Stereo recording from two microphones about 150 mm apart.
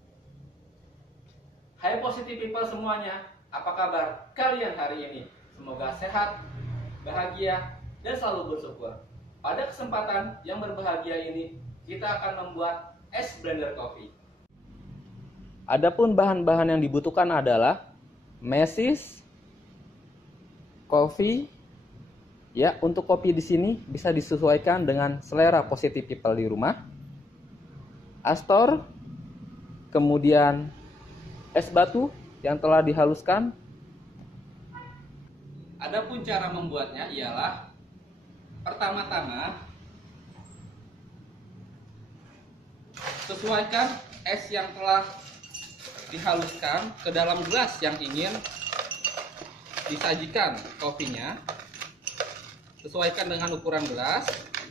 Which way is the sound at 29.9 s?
25° left (ahead or behind).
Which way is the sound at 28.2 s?
20° left (ahead or behind).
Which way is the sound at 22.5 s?
20° left (ahead or behind).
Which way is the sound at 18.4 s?
15° left (ahead or behind).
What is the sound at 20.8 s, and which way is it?
Speech, 25° left (ahead or behind).